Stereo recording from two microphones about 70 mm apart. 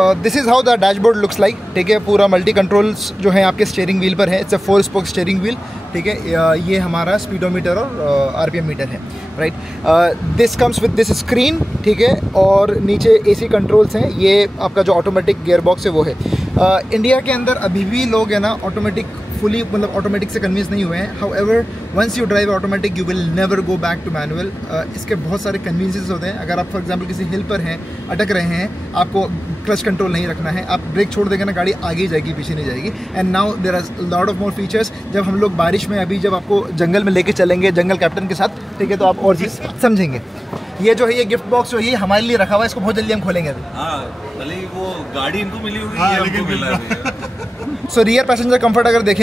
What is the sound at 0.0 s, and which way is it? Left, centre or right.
Speech, centre.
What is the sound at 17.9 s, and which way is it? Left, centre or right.
A man's voice, centre.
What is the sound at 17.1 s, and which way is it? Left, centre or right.
Speech, centre.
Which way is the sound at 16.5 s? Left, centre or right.
Centre.